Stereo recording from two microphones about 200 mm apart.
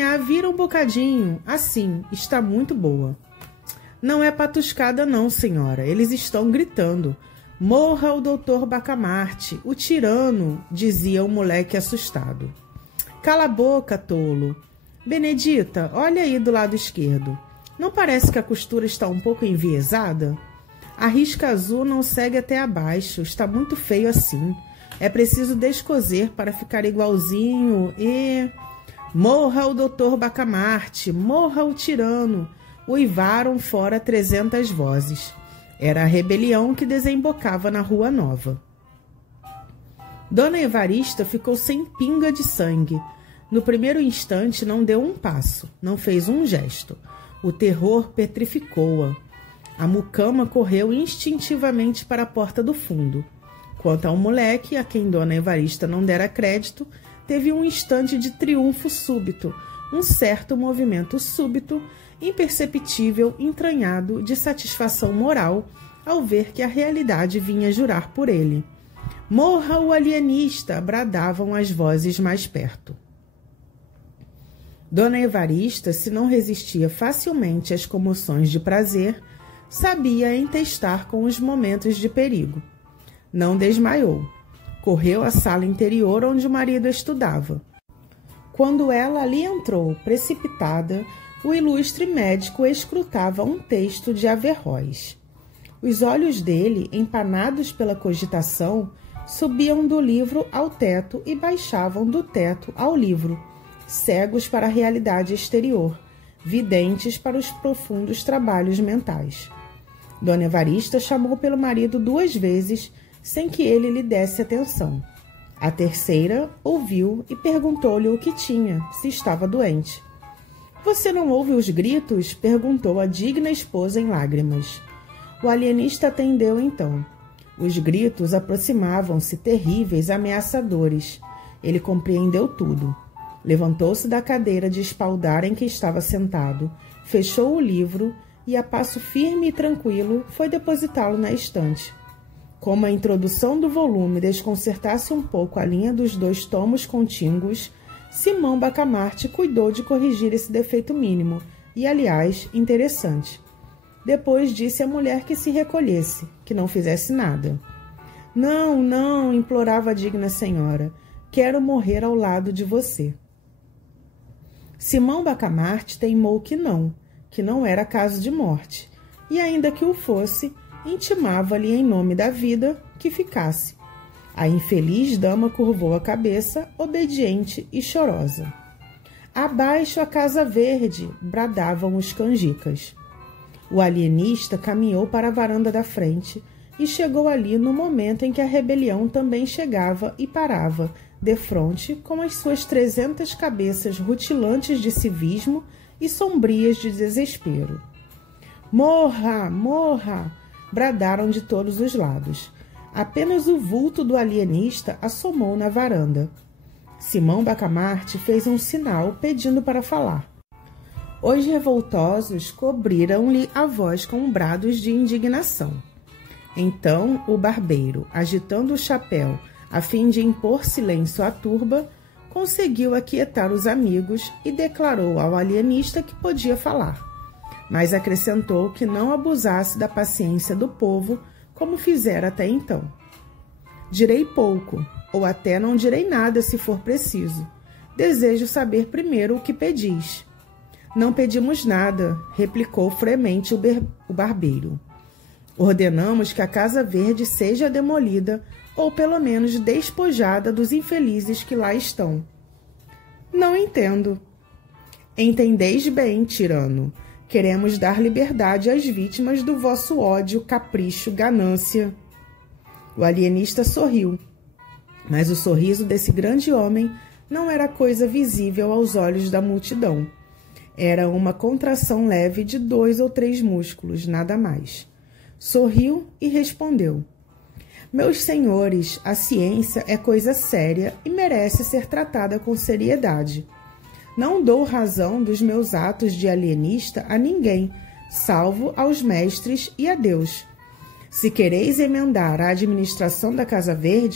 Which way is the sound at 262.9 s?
50° left (ahead or behind).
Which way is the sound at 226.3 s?
45° left (ahead or behind).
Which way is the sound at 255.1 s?
50° left (ahead or behind).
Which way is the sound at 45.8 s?
50° left (ahead or behind).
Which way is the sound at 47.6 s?
50° left (ahead or behind).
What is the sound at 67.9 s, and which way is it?
Speech, 50° left (ahead or behind).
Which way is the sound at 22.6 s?
50° left (ahead or behind).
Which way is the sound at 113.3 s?
35° left (ahead or behind).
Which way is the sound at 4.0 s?
45° left (ahead or behind).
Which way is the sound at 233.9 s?
45° left (ahead or behind).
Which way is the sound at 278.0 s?
50° left (ahead or behind).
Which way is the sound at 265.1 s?
50° left (ahead or behind).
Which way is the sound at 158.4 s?
35° left (ahead or behind).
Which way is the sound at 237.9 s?
45° left (ahead or behind).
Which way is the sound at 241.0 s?
45° left (ahead or behind).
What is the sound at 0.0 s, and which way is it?
Speech, 50° left (ahead or behind).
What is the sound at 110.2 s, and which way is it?
A woman's voice, 35° left (ahead or behind).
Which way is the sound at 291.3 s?
50° left (ahead or behind).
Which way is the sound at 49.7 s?
50° left (ahead or behind).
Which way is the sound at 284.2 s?
45° left (ahead or behind).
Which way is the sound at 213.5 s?
55° left (ahead or behind).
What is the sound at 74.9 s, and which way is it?
Speech, 50° left (ahead or behind).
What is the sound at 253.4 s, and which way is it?
A woman's voice, 50° left (ahead or behind).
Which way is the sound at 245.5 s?
50° left (ahead or behind).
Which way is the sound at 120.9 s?
30° left (ahead or behind).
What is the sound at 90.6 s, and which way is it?
A woman's voice, 35° left (ahead or behind).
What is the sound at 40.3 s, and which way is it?
Speech, 45° left (ahead or behind).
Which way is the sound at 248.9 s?
45° left (ahead or behind).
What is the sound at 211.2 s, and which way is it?
Speech, 25° left (ahead or behind).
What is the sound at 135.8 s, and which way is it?
A woman's voice, 35° left (ahead or behind).